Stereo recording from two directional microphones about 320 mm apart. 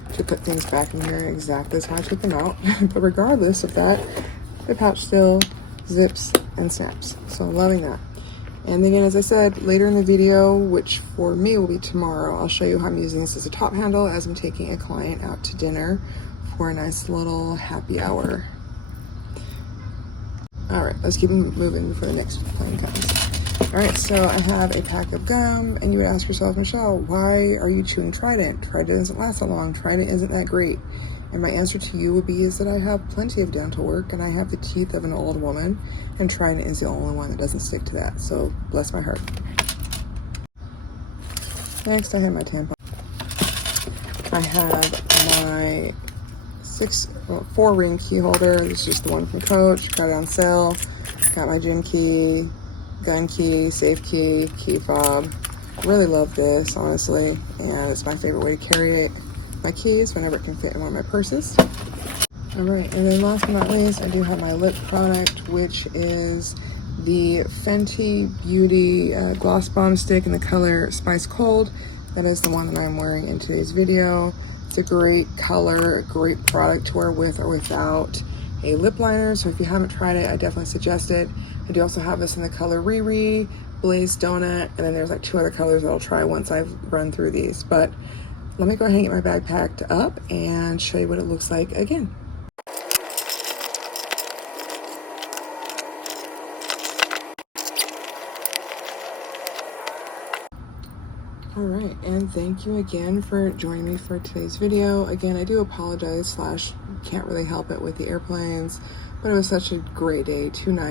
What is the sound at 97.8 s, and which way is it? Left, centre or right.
Patter, centre.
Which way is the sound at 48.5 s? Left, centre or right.
Centre.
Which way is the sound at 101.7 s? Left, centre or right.
Centre.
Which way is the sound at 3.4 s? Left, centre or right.
Centre.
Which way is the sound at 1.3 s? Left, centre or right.
Left.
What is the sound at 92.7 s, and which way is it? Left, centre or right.
Keys jangling, centre.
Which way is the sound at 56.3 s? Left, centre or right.
Centre.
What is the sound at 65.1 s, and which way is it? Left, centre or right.
Speech, centre.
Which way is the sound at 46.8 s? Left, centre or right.
Centre.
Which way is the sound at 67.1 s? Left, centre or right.
Centre.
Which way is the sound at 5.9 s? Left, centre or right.
Centre.